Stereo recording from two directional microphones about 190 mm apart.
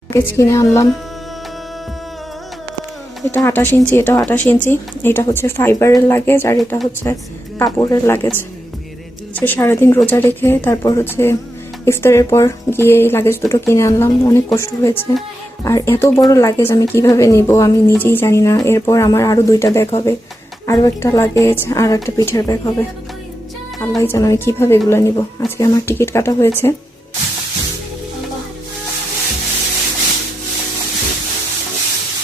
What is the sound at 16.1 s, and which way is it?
Speech, 15° left (ahead or behind).